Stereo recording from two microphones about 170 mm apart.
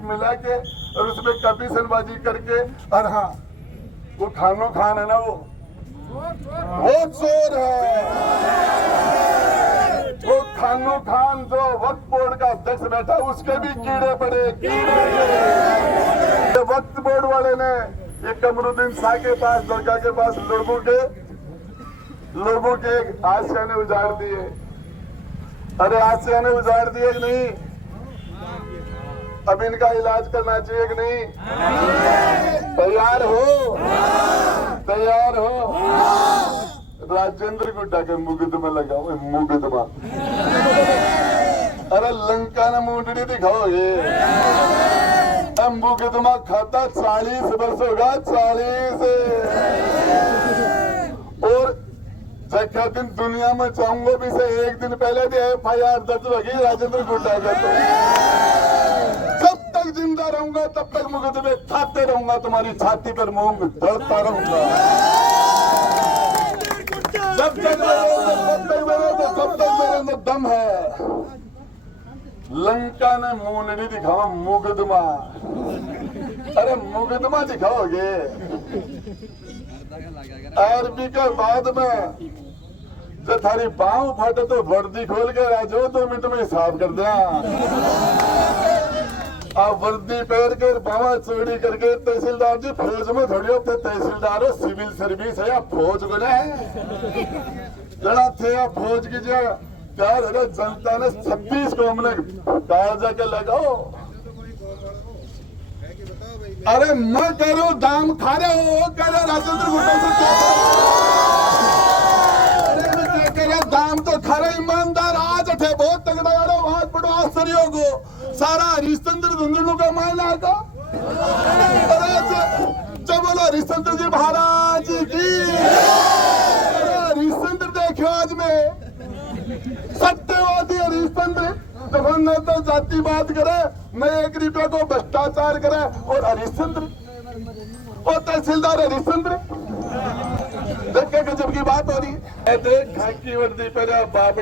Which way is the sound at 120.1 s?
15° left (ahead or behind).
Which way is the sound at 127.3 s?
30° left (ahead or behind).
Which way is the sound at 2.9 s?
5° left (ahead or behind).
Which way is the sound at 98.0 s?
25° left (ahead or behind).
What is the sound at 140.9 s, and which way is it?
A man's voice, 5° right (ahead or behind).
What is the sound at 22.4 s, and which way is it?
A man's voice, 20° left (ahead or behind).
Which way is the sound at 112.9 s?
65° right (ahead or behind).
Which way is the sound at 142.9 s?
55° left (ahead or behind).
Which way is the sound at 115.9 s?
25° left (ahead or behind).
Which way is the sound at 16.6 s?
20° left (ahead or behind).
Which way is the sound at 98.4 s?
Centre (ahead or behind).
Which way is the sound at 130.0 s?
25° left (ahead or behind).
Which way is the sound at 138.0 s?
Centre (ahead or behind).